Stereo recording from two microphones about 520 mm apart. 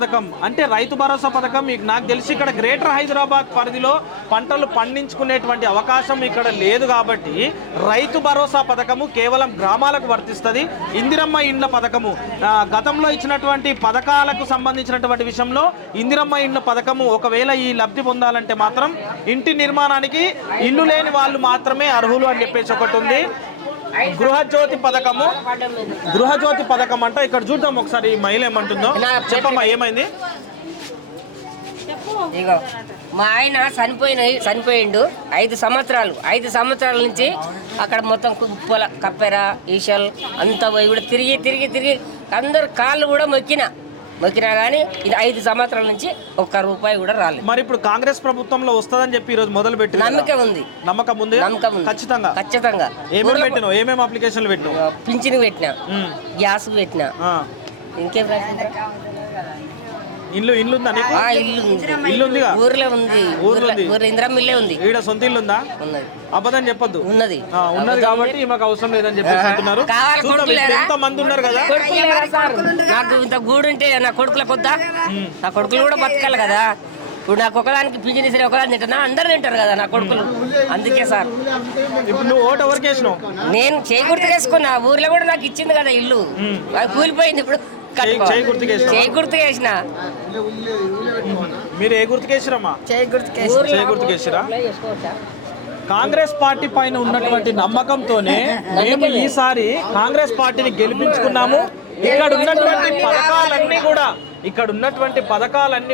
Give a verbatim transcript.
పథకం అంటే రైతు భరోసా పథకం నాకు తెలిసి ఇక్కడ గ్రేటర్ హైదరాబాద్ పరిధిలో పంటలు పండించుకునేటువంటి అవకాశం ఇక్కడ లేదు కాబట్టి రైతు భరోసా పథకము కేవలం గ్రామాలకు వర్తిస్తుంది. ఇందిరమ్మ ఇండ్ల పథకము గతంలో ఇచ్చినటువంటి పథకాలకు సంబంధించినటువంటి విషయంలో ఇందిరమ్మ ఇండ్ల పథకము ఒకవేళ ఈ లబ్ధి పొందాలంటే మాత్రం ఇంటి నిర్మాణానికి ఇల్లు లేని వాళ్ళు మాత్రమే అర్హులు అని చెప్పేసి ఒకటి ఉంది. గృహజ్యోతి పథకము గృహజ్యోతి పథకం అంటే ఇక్కడ చూద్దాం ఒకసారి ఈ మహిళ ఏమంటుందో చెప్పమ్మా, ఏమైంది? ఇగో మా ఆయన చనిపోయిన చనిపోయిండు ఐదు సంవత్సరాలు ఐదు సంవత్సరాల నుంచి అక్కడ మొత్తం కుప్పల కప్పెర ఈషల్ అంతా పోయి కూడా తిరిగి తిరిగి తిరిగి అందరు కాళ్ళు కూడా మొక్కిన మొక్కినా కానీ ఇది ఐదు సంవత్సరాల నుంచి ఒక్క రూపాయి కూడా రాలేదు. మరి ఇప్పుడు కాంగ్రెస్ ప్రభుత్వంలో వస్తుందని చెప్పి ఈ రోజు మొదలు పెట్టి నమ్మకం ఉంది నమ్మకం ఉంది నమ్మకం ఉంది ఖచ్చితంగా ఖచ్చితంగా ఏమేమి పెట్టినావు? ఏమేమి అప్లికేషన్లు పెట్టినావు? పింఛన్ పెట్టినా, గ్యాస్ పెట్టినా, ఇంకేం ఇల్లు ఇల్లు ఉందా? ఇల్లు ఇల్లు ఉంది, ఊర్లో ఉంది, ఊర్లో ఇందిరమ్మ ఇల్లే ఉంది. ఈడ సొంత ఇల్లు ఉందా? ఉన్నది. అబద్ధం చెప్పొద్దు, ఉన్నది ఉన్నది కాబట్టి మాకు అవసరం లేదని చెప్పేసి అంటున్నారు. ఎంత మంది ఉన్నారు కదా, నాకు ఇంత గూడు ఉంటే నా కొడుకులకు వద్దా? నా కొడుకులు కూడా బతకాలి కదా. ఇప్పుడు నాకు ఒకదానికి పింఛన్ ఇస్తే ఒకదాని తింటానా, అందరు తింటారు కదా నా కొడుకులు. అందుకే సార్ ఇప్పుడు నువ్వు ఓటు ఎవరికి వేసినావు? నేను చేయకూడదు వేసుకున్నా. ఊర్లో కూడా నాకు ఇచ్చింది కదా ఇల్లు, అది కూలిపోయింది. ఇప్పుడు చేయి గుర్తుకేసిన. మీరు ఏ గుర్తుకేసిరమ్మా? చేయి గుర్తుకేసిరా. కాంగ్రెస్ పార్టీ పైన ఉన్నటువంటి నమ్మకంతోనే మేము ఈసారి కాంగ్రెస్ పార్టీని గెలిపించుకున్నాము. ఇక్కడ ఉన్నటువంటి పథకాలన్నీ కూడా ఇక్కడ ఉన్నటువంటి పథకాలన్నీ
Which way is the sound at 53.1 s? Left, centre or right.
Left.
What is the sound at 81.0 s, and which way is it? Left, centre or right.
Speech, right.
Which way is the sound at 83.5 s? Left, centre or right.
Right.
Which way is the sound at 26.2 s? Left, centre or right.
Centre.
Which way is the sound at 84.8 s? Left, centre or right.
Right.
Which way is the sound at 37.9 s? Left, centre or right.
Right.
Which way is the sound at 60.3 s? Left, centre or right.
Left.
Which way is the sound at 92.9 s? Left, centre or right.
Right.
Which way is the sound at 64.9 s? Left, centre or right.
Left.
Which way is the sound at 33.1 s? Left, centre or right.
Right.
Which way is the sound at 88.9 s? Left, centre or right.
Right.